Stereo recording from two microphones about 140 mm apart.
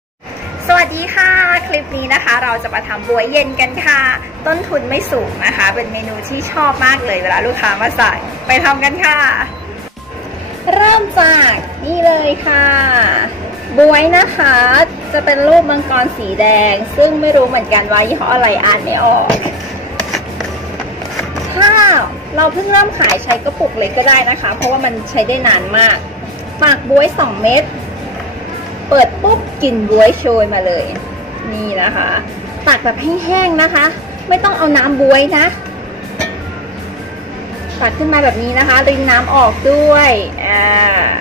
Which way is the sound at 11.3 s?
40° right (ahead or behind).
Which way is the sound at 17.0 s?
20° right (ahead or behind).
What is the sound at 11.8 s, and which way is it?
A woman's voice, 15° right (ahead or behind).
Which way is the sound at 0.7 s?
15° right (ahead or behind).